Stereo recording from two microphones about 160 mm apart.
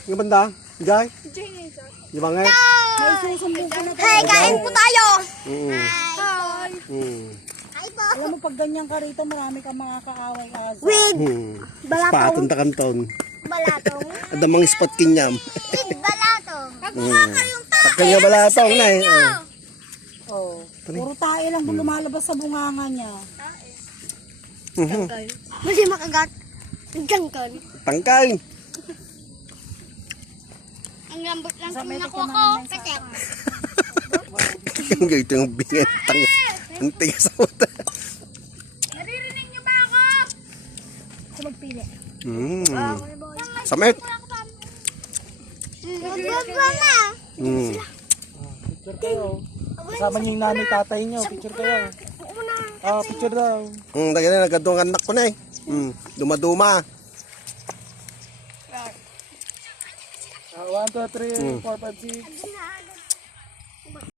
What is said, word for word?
Yung banda? Jai? Jai ngayon, sir. Yung bangay? May susumbong ko na. Hey, kain po tayo! Hi! Hmm. Hi po! Alam mo, pag ganyan ka rito, marami kang mga kaaway aso. With hmm. balatong. Spatong takanton. Balatong? Adamang spot kinyam. With balatong. Pagmukha kayong tae. Pagka nga balatong na eh. Oh. Puro tae lang hmm. lumalabas sa bunganga niya. Tae. Tangkay. Kasi makagat. Tangkay. Tangkay. Ang lambot lang kung nakuha ko. Katek. Ito yung bingentang. Ang tigas sa uta. Naririnig niyo ba ako? Ako magpili. Mm. Samit. Magbawa na. Mm. Picture kayo. Kasama niyo yung nanay tatay niyo. Picture kayo. Ah, picture daw. Mm, dahil na nagandong anak ko na eh. Mm, duma-duma. one, two, three, four, five, six.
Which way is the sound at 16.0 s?
15° right (ahead or behind).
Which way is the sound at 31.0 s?
45° right (ahead or behind).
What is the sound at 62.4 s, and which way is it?
Music, 25° left (ahead or behind).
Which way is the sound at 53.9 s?
10° left (ahead or behind).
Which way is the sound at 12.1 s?
60° left (ahead or behind).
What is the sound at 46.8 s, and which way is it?
A child's voice, 25° right (ahead or behind).